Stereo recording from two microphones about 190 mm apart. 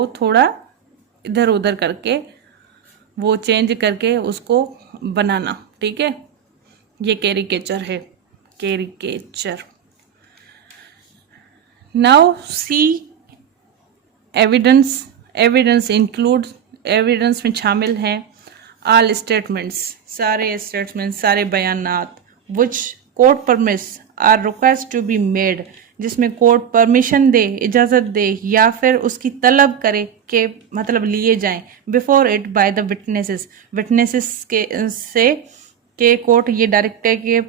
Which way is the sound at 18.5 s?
60° right (ahead or behind).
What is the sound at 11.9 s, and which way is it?
Speech, 60° right (ahead or behind).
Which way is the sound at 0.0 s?
60° right (ahead or behind).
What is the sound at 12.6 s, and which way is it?
A woman's voice, 50° right (ahead or behind).